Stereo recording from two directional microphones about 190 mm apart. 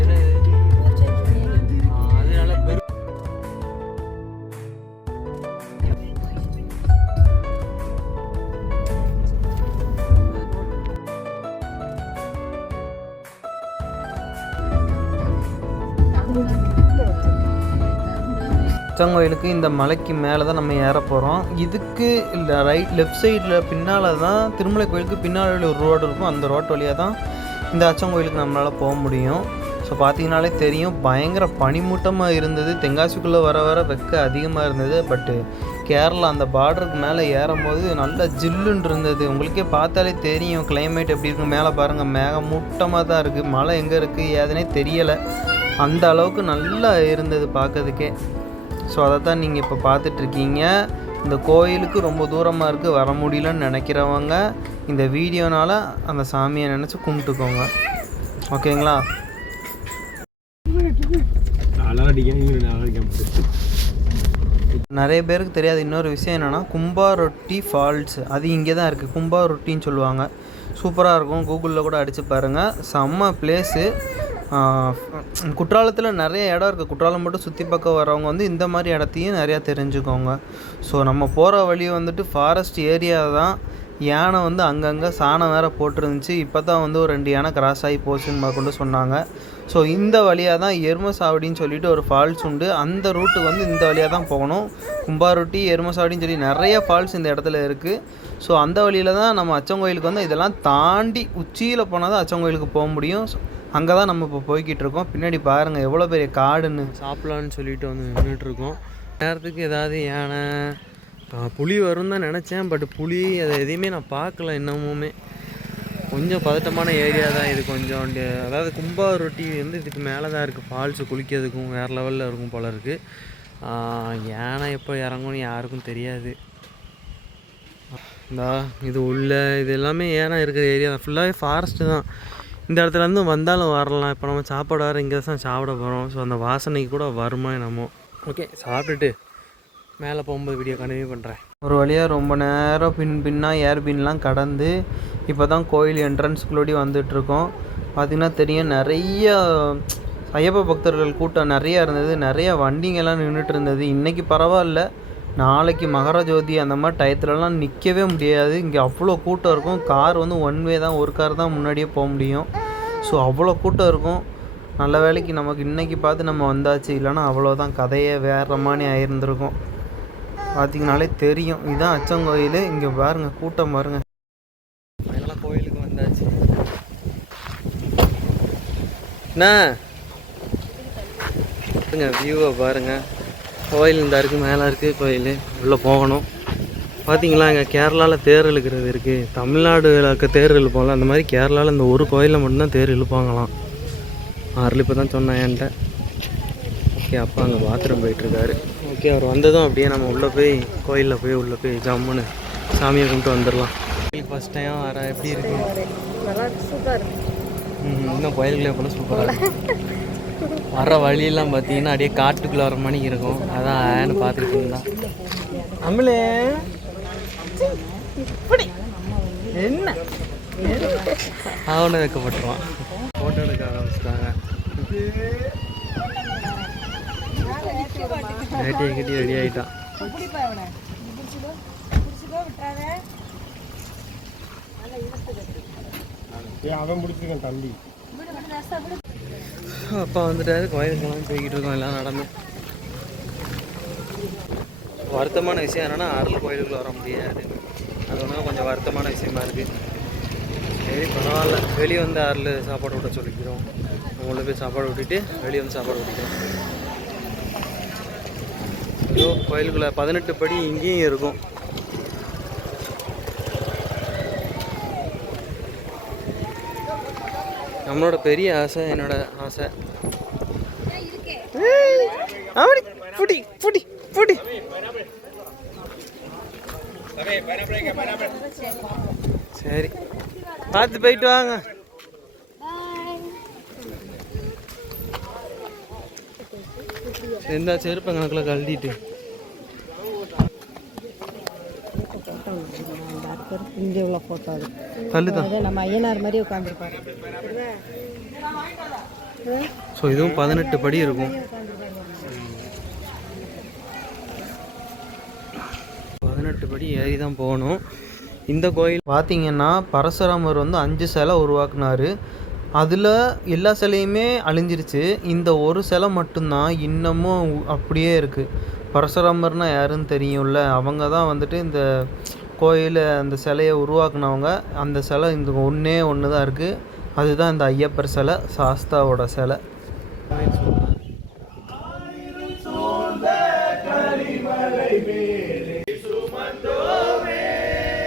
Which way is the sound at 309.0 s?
5° right (ahead or behind).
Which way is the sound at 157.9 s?
Centre (ahead or behind).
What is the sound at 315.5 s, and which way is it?
Speech, centre (ahead or behind).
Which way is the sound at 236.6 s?
40° left (ahead or behind).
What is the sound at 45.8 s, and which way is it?
Speech, 5° right (ahead or behind).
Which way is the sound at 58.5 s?
5° right (ahead or behind).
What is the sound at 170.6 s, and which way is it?
Speech, 10° right (ahead or behind).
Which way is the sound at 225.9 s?
15° left (ahead or behind).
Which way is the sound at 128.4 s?
Centre (ahead or behind).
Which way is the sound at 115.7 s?
40° right (ahead or behind).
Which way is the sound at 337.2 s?
15° right (ahead or behind).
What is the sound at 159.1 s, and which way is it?
Speech, 30° right (ahead or behind).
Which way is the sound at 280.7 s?
10° left (ahead or behind).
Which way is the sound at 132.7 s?
10° left (ahead or behind).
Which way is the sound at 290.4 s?
20° right (ahead or behind).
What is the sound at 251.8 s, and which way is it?
Speech, 10° left (ahead or behind).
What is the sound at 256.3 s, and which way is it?
Speech, 20° left (ahead or behind).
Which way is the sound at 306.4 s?
5° left (ahead or behind).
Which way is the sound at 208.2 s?
Centre (ahead or behind).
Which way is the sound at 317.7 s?
Centre (ahead or behind).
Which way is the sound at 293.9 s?
40° right (ahead or behind).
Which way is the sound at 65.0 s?
5° right (ahead or behind).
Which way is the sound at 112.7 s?
15° left (ahead or behind).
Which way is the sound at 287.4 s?
Centre (ahead or behind).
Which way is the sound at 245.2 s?
5° left (ahead or behind).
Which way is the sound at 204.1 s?
5° left (ahead or behind).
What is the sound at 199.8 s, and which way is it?
Speech, 15° left (ahead or behind).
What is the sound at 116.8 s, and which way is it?
Speech, 10° left (ahead or behind).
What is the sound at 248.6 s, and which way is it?
Speech, 5° left (ahead or behind).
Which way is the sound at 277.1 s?
50° left (ahead or behind).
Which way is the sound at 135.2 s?
10° left (ahead or behind).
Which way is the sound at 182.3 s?
5° left (ahead or behind).